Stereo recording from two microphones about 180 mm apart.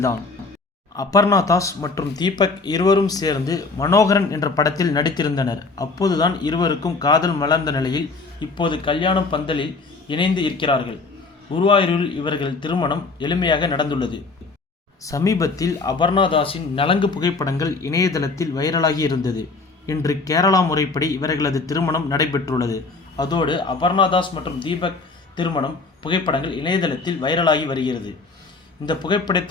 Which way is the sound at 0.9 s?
20° left (ahead or behind).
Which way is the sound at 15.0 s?
20° left (ahead or behind).